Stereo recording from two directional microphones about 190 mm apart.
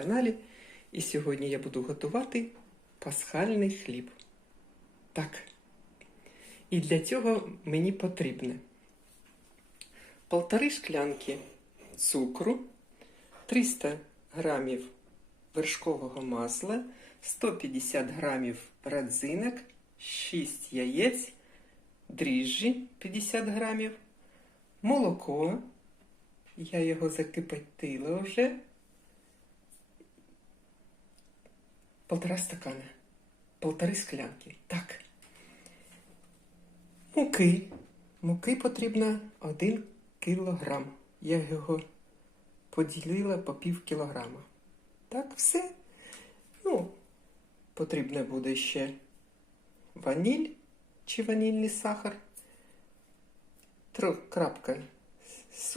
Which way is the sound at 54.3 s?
15° left (ahead or behind).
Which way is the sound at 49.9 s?
10° left (ahead or behind).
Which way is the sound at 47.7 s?
15° left (ahead or behind).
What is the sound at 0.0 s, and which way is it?
Speech, centre (ahead or behind).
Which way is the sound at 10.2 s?
5° left (ahead or behind).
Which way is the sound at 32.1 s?
10° left (ahead or behind).